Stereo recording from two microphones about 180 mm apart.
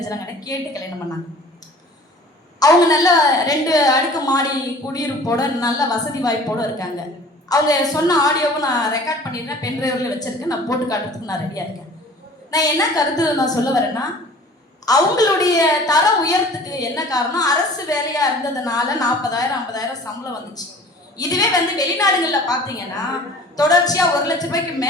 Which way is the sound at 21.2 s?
20° left (ahead or behind).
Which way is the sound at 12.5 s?
20° left (ahead or behind).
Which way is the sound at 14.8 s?
20° left (ahead or behind).